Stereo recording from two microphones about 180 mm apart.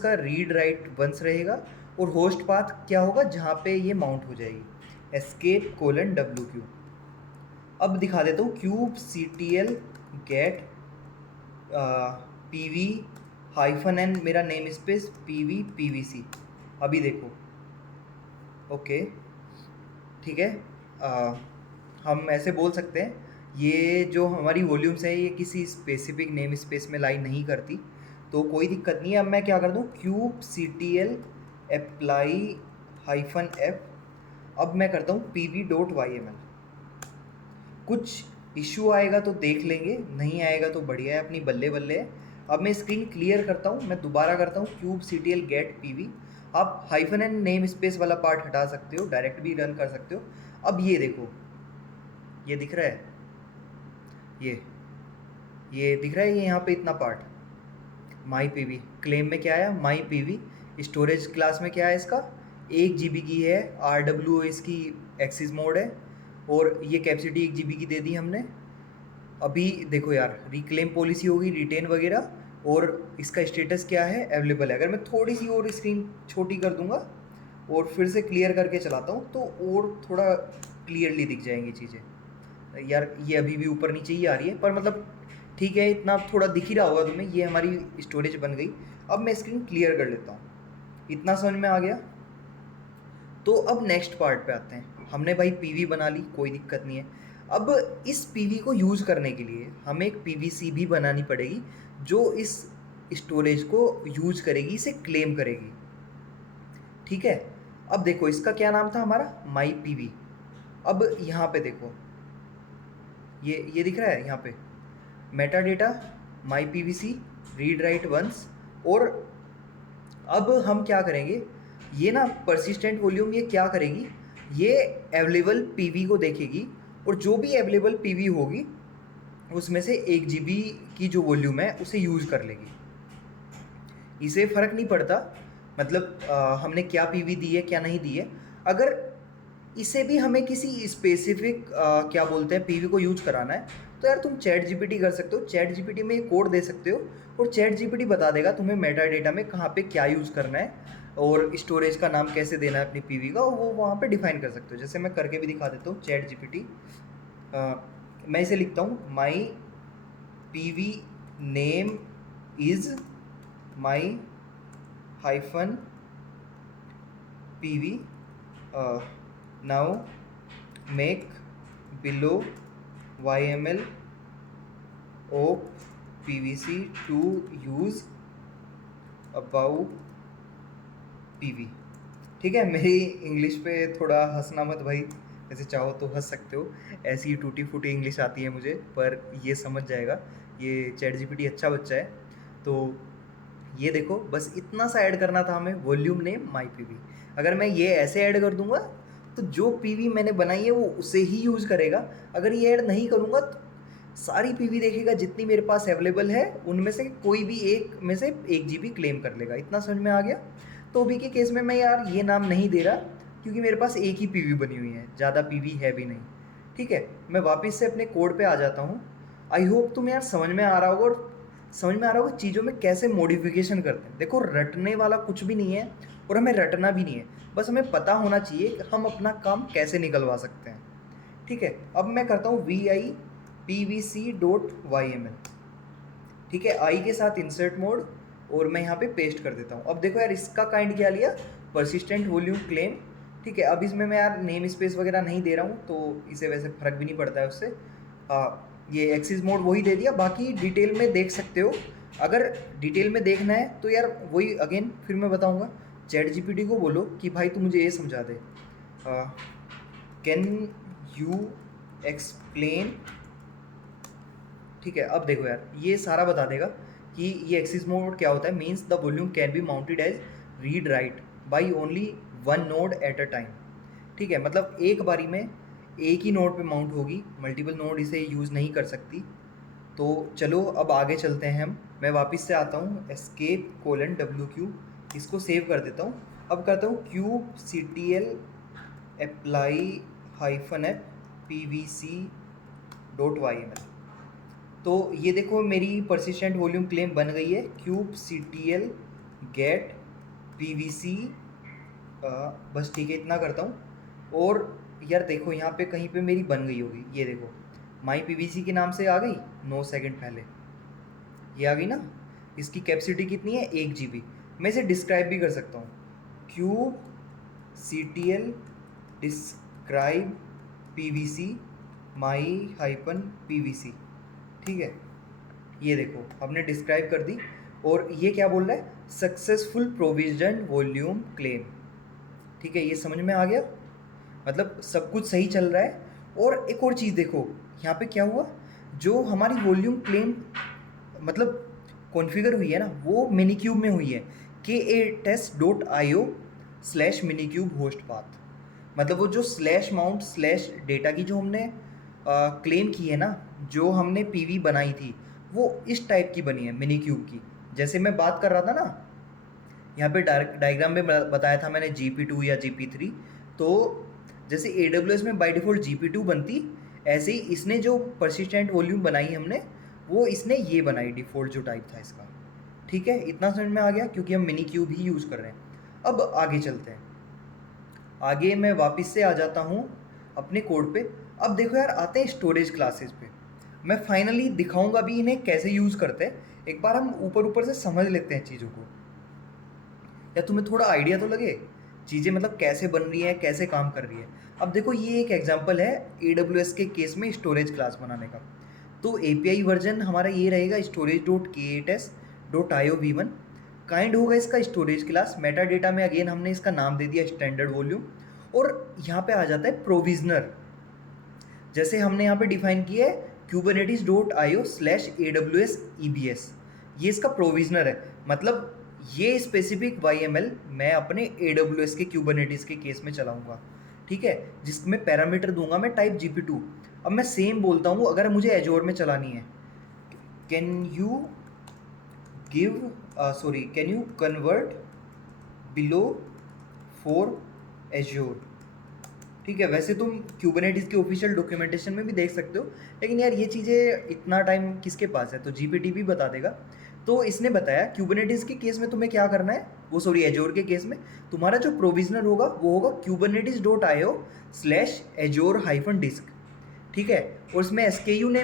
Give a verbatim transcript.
का read write once रहेगा और होस्ट पाथ क्या होगा जहाँ पे ये माउंट हो जाएगी, एस्केप कोलन डब्ल्यू क्यू। अब दिखा देता हूँ cube C T L gate P V hyphen N मेरा name space P V P V सी। अभी देखो ओके ठीक है, आ, हम ऐसे बोल सकते हैं ये जो हमारी वॉल्यूम्स है ये किसी स्पेसिफिक नेम स्पेस में लाई नहीं करती, तो कोई दिक्कत नहीं है। अब मैं क्या कर दूँ cube C T L apply hyphen F, अब मैं करता हूँ P V dot Y M L. कुछ इशू आएगा तो देख लेंगे, नहीं आएगा तो बढ़िया है, अपनी बल्ले बल्ले है। अब मैं स्क्रीन क्लियर करता हूँ, मैं दोबारा करता हूँ cube C T L gate P V. आप हाइफन एंड नेम स्पेस वाला पार्ट हटा सकते हो, डायरेक्ट भी रन कर सकते हो। अब ये देखो ये दिख रहा है, ये ये दिख रहा है, ये यहाँ पे इतना part my P V claim में क्या आया my P V, storage class में क्या है इसका एक जी बी की है, आर डब्ल्यू इसकी एक्सिस मोड है और ये कैपेसिटी एक जी बी की दे दी हमने। अभी देखो यार रिक्लेम पॉलिसी होगी रिटेन वगैरह, और इसका स्टेटस क्या है अवेलेबल है। अगर मैं थोड़ी सी और स्क्रीन छोटी कर दूंगा और फिर से क्लियर करके चलाता हूँ तो और थोड़ा क्लियरली दिख जाएंगी चीज़ें। यार ये अभी भी ऊपर नीचे ही आ रही है पर मतलब ठीक है, इतना थोड़ा दिख ही रहा होगा तुम्हें। ये हमारी स्टोरेज बन गई। अब मैं स्क्रीन क्लियर कर लेता हूँ, इतना समझ में आ गया। तो अब नेक्स्ट पार्ट पे आते हैं। हमने भाई पीवी बना ली, कोई दिक्कत नहीं है। अब इस पीवी को यूज़ करने के लिए हमें एक पीवीसी भी बनानी पड़ेगी जो इस स्टोरेज को यूज करेगी, इसे क्लेम करेगी। ठीक है, अब देखो इसका क्या नाम था हमारा माई पीवी। अब यहाँ पे देखो ये ये दिख रहा है, यहाँ पे मेटा डेटा माई पीवीसी रीड राइट वंस। और अब हम क्या करेंगे, ये ना परसिस्टेंट वॉल्यूम ये क्या करेगी, ये अवेलेबल पीवी को देखेगी और जो भी अवेलेबल पीवी होगी उसमें से एक जीबी की जो वॉल्यूम है उसे यूज़ कर लेगी। इसे फ़र्क नहीं पड़ता मतलब आ, हमने क्या पीवी दी है क्या नहीं दी है। अगर इसे भी हमें किसी स्पेसिफिक क्या बोलते हैं पीवी को यूज कराना है तो यार तुम चैट जीपीटी कर सकते हो। चैट जीपीटी में कोड दे सकते हो और चैट जीपीटी बता देगा तुम्हें मेटा डेटा में कहाँ पे क्या यूज़ करना है और स्टोरेज का नाम कैसे देना है अपनी पीवी का, वो वहाँ पे डिफाइन कर सकते हो। जैसे मैं करके भी दिखा देता हूँ चैट जीपीटी। मैं इसे लिखता हूँ माई PV name is my hyphen PV now make below Y M L of P V C to use about P V. ठीक है, मेरी इंग्लिश पे थोड़ा हंसना मत भाई, ऐसे चाहो तो हंस सकते हो, ऐसी टूटी फूटी इंग्लिश आती है मुझे, पर ये समझ जाएगा, ये चैट जीपीटी अच्छा बच्चा है। तो ये देखो बस इतना सा ऐड करना था हमें, वॉल्यूम नेम माई पीवी। अगर मैं ये ऐसे ऐड कर दूंगा तो जो पीवी मैंने बनाई है वो उसे ही यूज़ करेगा। अगर ये ऐड नहीं करूँगा तो सारी पीवी देखेगा जितनी मेरे पास अवेलेबल है, उनमें से कोई भी एक में से एक जीबी क्लेम कर लेगा। इतना समझ में आ गया। तो अभी के केस में मैं यार ये नाम नहीं दे रहा क्योंकि मेरे पास एक ही पीवी बनी हुई है, ज़्यादा पीवी है भी नहीं। ठीक है, मैं वापस से अपने कोड पे आ जाता हूँ। आई होप तुम्हें यार समझ में आ रहा होगा और समझ में आ रहा होगा चीज़ों में कैसे मॉडिफिकेशन करते हैं। देखो रटने वाला कुछ भी नहीं है और हमें रटना भी नहीं है, बस हमें पता होना चाहिए कि हम अपना काम कैसे निकलवा सकते हैं। ठीक है, अब मैं करता हूँ we I P V C dot Y M L. ठीक है, आई के साथ इंसर्ट मोड और मैं यहाँ पे पेस्ट कर देता हूँ। अब देखो यार इसका काइंड क्या लिया, परसिस्टेंट वॉल्यूम क्लेम। ठीक है, अब इसमें मैं यार नेम स्पेस वगैरह नहीं दे रहा हूँ तो इसे वैसे फ़र्क भी नहीं पड़ता है उससे। आ, ये एक्सिस मोड वही दे दिया, बाकी डिटेल में देख सकते हो। अगर डिटेल में देखना है तो यार वही अगेन फिर मैं बताऊँगा, चैट जीपीटी को बोलो कि भाई तू मुझे ये समझा दे, कैन यू एक्सप्लेन। ठीक है, अब देखो यार ये सारा बता देगा कि ये एक्सिस मोड क्या होता है। Means the volume can be mounted as read write by only one node at a time. ठीक है, मतलब एक बारी में एक ही नोड पे माउंट होगी, मल्टीपल नोड इसे यूज़ नहीं कर सकती। तो चलो अब आगे चलते हैं हम। मैं वापस से आता हूँ, एस्केप कोलन डब्ल्यू क्यू, इसको सेव कर देता हूँ। अब करता हूँ cube C T L apply hyphen F P V C dot Y M L. तो ये देखो मेरी परसिस्टेंट वॉल्यूम क्लेम बन गई है, cube C T L gate P V सी। बस ठीक है, इतना करता हूँ। और यार देखो यहाँ पे कहीं पे मेरी बन गई होगी, ये देखो माई पी वी सी के नाम से आ गई, नौ सेकंड पहले ये आ गई ना। इसकी कैपेसिटी कितनी है, एक जी बी। मैं इसे डिस्क्राइब भी कर सकता हूँ, cube C T L describe P V सी माई हाइपन पी वी सी। ठीक है, ये देखो हमने डिस्क्राइब कर दी। और ये क्या बोल रहा है, सक्सेसफुल प्रोविजन वॉल्यूम क्लेम। ठीक है, ये समझ में आ गया, मतलब सब कुछ सही चल रहा है। और एक और चीज़ देखो यहाँ पे क्या हुआ, जो हमारी वॉल्यूम क्लेम मतलब कॉन्फ़िगर हुई है ना, वो मिनीक्यूब में हुई है, के ए test dot I O slash मिनीक्यूब host path. मतलब वो जो स्लैश माउंट स्लैश डेटा की जो हमने क्लेम की है ना, जो हमने पीवी बनाई थी, वो इस टाइप की बनी है मिनीक्यूब की। जैसे मैं बात कर रहा था ना, यहाँ पे डायग्राम में बताया था मैंने जी पी टू या जी पी थ्री। तो जैसे ए डब्ल्यू एस में by default G P to बनती, ऐसे ही इसने जो परसिस्टेंट वॉल्यूम बनाई हमने, वो इसने ये बनाई डिफ़ॉल्ट जो टाइप था इसका। ठीक है, इतना समझ में आ गया, क्योंकि हम मिनी क्यूब ही यूज़ कर रहे हैं। अब आगे चलते हैं, आगे मैं वापस से आ जाता हूँ अपने कोड पे। अब देखो यार आते हैं स्टोरेज क्लासेस पे। मैं फाइनली दिखाऊंगा भी इन्हें कैसे यूज़ करते हैं। एक बार हम ऊपर ऊपर से समझ लेते हैं चीज़ों को, या तुम्हें थोड़ा आइडिया तो लगे चीज़ें मतलब कैसे बन रही है, कैसे काम कर रही है। अब देखो ये एक एग्जांपल है ए डब्ल्यू एस के केस में स्टोरेज क्लास बनाने का। तो ए पी आई वर्जन हमारा ये रहेगा, स्टोरेज डॉट के eight S dot I O V one. Kind होगा इसका स्टोरेज क्लास। मेटा डेटा में अगेन हमने इसका नाम दे दिया स्टैंडर्ड वॉल्यूम। और यहाँ पे आ जाता है प्रोविजनर। जैसे हमने यहाँ पे डिफाइन किया है Kubernetes dot I O slash A W S E B S, ये इसका प्रोविजनर है। मतलब ये स्पेसिफिक वाई एम एल मैं अपने ए डब्ल्यू एस के क्यूबरनेटिस के केस में चलाऊंगा। ठीक है, जिसमें पैरामीटर दूंगा मैं टाइप जी पी टू। अब मैं सेम बोलता हूँ, अगर मुझे एजोर में चलानी है, can you give sorry can you convert below for एजोर। ठीक है, वैसे तुम क्यूबरनेटिस के ऑफिशियल डॉक्यूमेंटेशन में भी देख सकते हो, लेकिन यार ये चीज़ें इतना टाइम किसके पास है, तो जीपीटी भी बता देगा। तो इसने बताया क्यूबरनेटिस के केस में तुम्हें क्या करना है, वो सॉरी एजोर के केस में तुम्हारा जो प्रोविजनर होगा वो होगा Kubernetes dot I O slash एजोर hyphen disc. ठीक है, और इसमें एस के यू नेम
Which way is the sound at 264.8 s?
60° left (ahead or behind).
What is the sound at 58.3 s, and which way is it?
A man's voice, 55° left (ahead or behind).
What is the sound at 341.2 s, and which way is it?
Speech, 55° left (ahead or behind).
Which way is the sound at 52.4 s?
55° left (ahead or behind).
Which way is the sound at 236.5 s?
60° left (ahead or behind).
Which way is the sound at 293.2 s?
60° left (ahead or behind).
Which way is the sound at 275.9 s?
60° left (ahead or behind).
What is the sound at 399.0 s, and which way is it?
Speech, 60° left (ahead or behind).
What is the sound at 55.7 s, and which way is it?
A man's voice, 55° left (ahead or behind).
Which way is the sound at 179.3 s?
60° left (ahead or behind).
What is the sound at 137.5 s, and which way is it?
A woman's voice, 55° left (ahead or behind).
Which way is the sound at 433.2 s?
60° left (ahead or behind).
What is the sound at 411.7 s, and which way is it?
Speech, 55° left (ahead or behind).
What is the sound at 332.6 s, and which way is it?
Speech, 55° left (ahead or behind).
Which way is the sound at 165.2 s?
60° left (ahead or behind).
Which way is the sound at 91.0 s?
55° left (ahead or behind).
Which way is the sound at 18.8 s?
60° left (ahead or behind).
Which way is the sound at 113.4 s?
55° left (ahead or behind).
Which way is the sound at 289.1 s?
60° left (ahead or behind).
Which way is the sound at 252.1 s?
55° left (ahead or behind).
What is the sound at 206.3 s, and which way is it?
Speech, 55° left (ahead or behind).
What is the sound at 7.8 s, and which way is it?
Speech, 60° left (ahead or behind).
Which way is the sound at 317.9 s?
60° left (ahead or behind).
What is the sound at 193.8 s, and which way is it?
Speech, 55° left (ahead or behind).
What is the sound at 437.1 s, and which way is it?
Speech, 60° left (ahead or behind).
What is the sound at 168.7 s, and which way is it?
Speech, 60° left (ahead or behind).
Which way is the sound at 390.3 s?
55° left (ahead or behind).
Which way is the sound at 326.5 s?
55° left (ahead or behind).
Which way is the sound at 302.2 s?
60° left (ahead or behind).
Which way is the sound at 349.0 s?
55° left (ahead or behind).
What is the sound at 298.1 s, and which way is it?
Speech, 60° left (ahead or behind).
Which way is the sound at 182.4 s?
60° left (ahead or behind).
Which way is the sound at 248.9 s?
55° left (ahead or behind).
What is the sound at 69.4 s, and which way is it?
A man's voice, 55° left (ahead or behind).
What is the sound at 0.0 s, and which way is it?
Speech, 55° left (ahead or behind).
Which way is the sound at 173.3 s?
60° left (ahead or behind).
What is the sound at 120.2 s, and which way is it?
Speech, 60° left (ahead or behind).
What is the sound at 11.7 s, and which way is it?
Speech, 60° left (ahead or behind).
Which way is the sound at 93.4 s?
55° left (ahead or behind).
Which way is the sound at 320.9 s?
60° left (ahead or behind).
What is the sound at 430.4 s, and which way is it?
A man's voice, 60° left (ahead or behind).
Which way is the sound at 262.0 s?
60° left (ahead or behind).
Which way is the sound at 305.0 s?
60° left (ahead or behind).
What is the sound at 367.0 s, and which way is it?
Speech, 55° left (ahead or behind).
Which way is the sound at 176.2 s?
60° left (ahead or behind).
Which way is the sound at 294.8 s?
55° left (ahead or behind).